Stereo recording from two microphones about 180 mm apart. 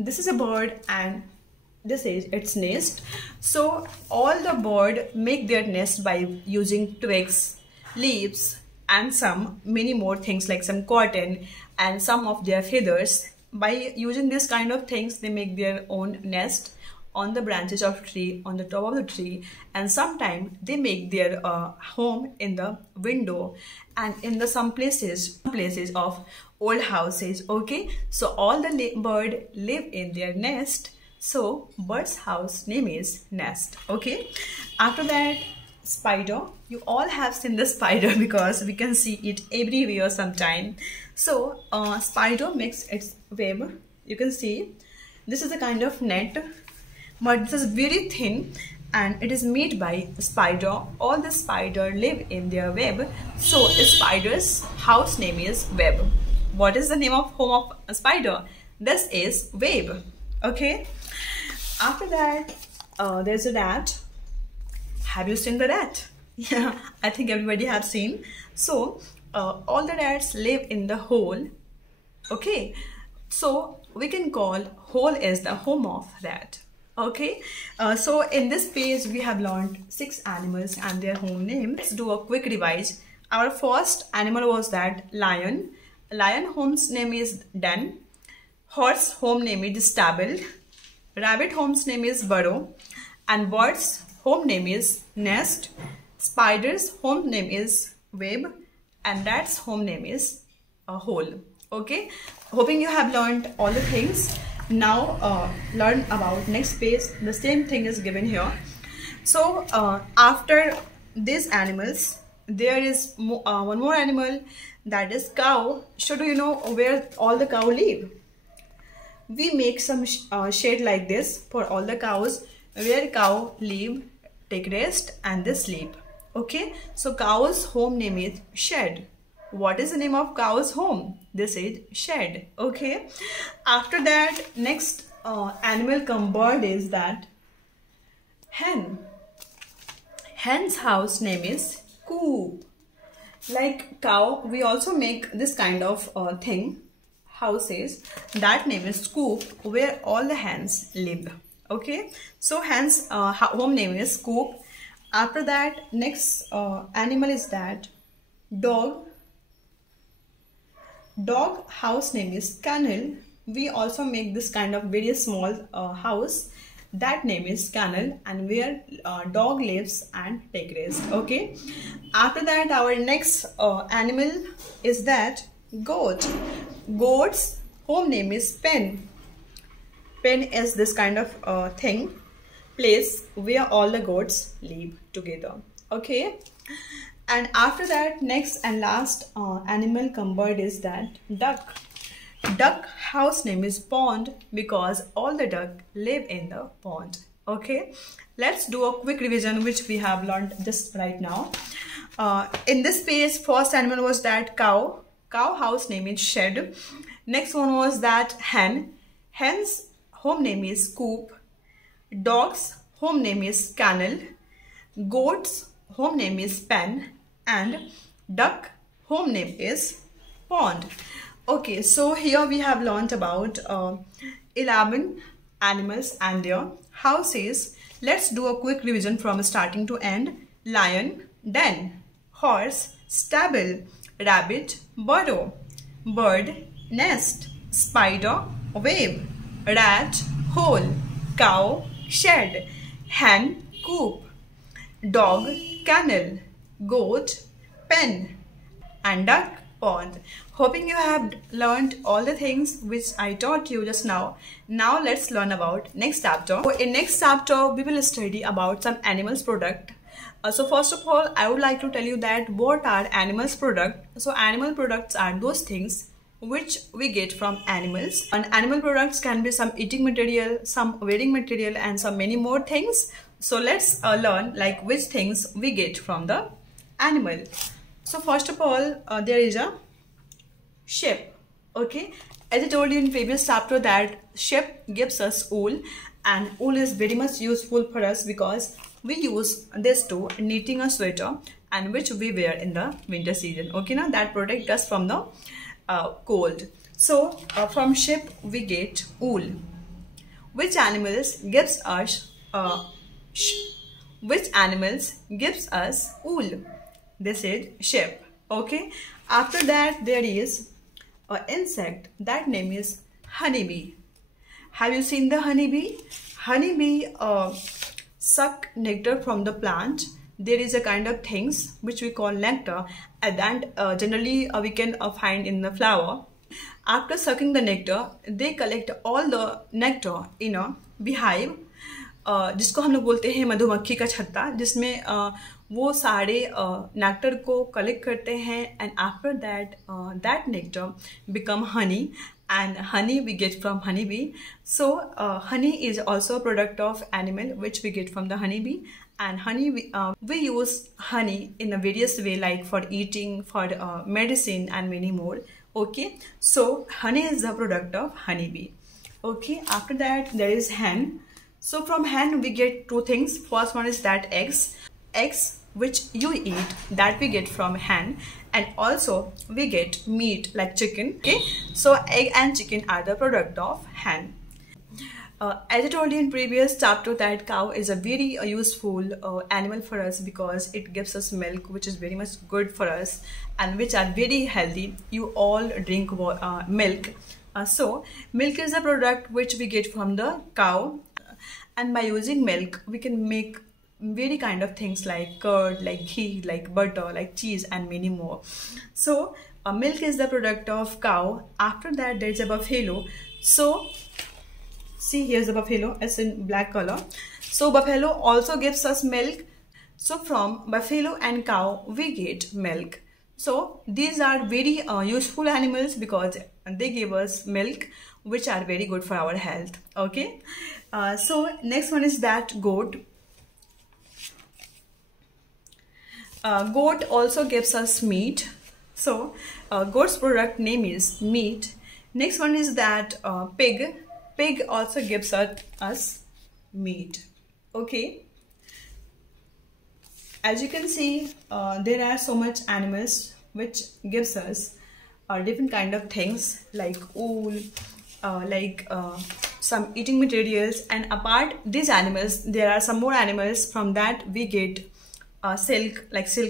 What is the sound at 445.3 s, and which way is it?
A woman's voice, 15° left (ahead or behind).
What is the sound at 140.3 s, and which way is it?
Speech, centre (ahead or behind).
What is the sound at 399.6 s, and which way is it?
Speech, 10° right (ahead or behind).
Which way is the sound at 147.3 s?
20° right (ahead or behind).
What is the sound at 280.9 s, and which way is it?
Speech, 5° left (ahead or behind).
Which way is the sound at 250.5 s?
5° right (ahead or behind).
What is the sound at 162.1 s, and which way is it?
A woman's voice, 10° left (ahead or behind).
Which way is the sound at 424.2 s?
45° right (ahead or behind).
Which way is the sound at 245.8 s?
5° right (ahead or behind).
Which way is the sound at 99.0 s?
5° right (ahead or behind).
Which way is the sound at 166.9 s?
10° left (ahead or behind).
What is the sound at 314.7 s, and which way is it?
A woman's voice, 5° right (ahead or behind).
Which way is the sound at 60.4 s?
Centre (ahead or behind).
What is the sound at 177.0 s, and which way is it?
A woman's voice, centre (ahead or behind).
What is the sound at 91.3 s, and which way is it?
A woman's voice, 5° right (ahead or behind).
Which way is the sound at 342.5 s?
5° right (ahead or behind).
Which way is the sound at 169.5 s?
10° left (ahead or behind).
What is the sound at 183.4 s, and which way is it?
Speech, 10° left (ahead or behind).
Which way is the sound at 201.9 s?
Centre (ahead or behind).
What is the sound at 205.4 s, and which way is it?
A woman's voice, 5° right (ahead or behind).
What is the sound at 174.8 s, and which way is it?
A woman's voice, 5° left (ahead or behind).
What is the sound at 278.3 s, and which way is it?
Speech, centre (ahead or behind).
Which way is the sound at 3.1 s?
5° left (ahead or behind).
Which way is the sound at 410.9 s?
5° right (ahead or behind).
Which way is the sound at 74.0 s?
5° right (ahead or behind).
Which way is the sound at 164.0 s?
5° left (ahead or behind).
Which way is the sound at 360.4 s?
15° left (ahead or behind).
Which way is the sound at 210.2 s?
5° right (ahead or behind).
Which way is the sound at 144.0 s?
25° right (ahead or behind).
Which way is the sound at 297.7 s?
Centre (ahead or behind).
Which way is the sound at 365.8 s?
Centre (ahead or behind).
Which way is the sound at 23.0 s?
5° right (ahead or behind).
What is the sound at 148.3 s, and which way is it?
Speech, centre (ahead or behind).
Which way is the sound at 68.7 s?
5° right (ahead or behind).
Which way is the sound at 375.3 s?
Centre (ahead or behind).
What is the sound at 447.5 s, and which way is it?
Speech, 40° right (ahead or behind).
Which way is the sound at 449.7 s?
Centre (ahead or behind).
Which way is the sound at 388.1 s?
5° right (ahead or behind).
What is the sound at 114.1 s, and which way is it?
Speech, 5° right (ahead or behind).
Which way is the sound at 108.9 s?
Centre (ahead or behind).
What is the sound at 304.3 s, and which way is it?
A woman's voice, 5° right (ahead or behind).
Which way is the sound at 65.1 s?
Centre (ahead or behind).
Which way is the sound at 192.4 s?
Centre (ahead or behind).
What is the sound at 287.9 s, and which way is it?
Speech, 10° left (ahead or behind).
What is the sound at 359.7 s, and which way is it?
A woman's voice, 5° right (ahead or behind).